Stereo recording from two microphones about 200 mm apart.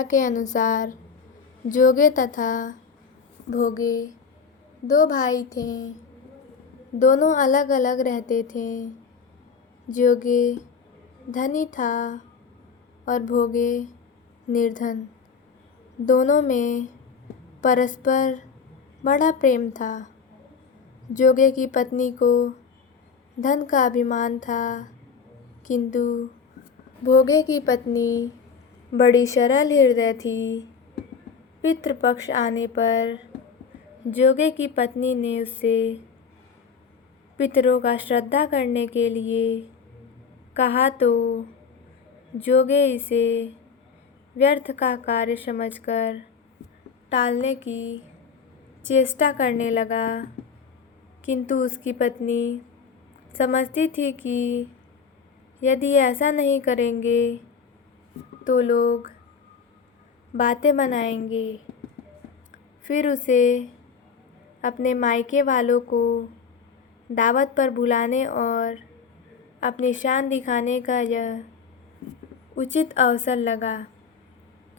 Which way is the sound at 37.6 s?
60° left (ahead or behind).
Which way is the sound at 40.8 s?
65° left (ahead or behind).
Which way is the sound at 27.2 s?
15° left (ahead or behind).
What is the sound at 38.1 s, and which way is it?
A woman's voice, 65° left (ahead or behind).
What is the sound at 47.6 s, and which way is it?
Speech, 80° left.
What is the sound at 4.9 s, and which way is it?
Speech, 40° left (ahead or behind).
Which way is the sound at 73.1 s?
40° left (ahead or behind).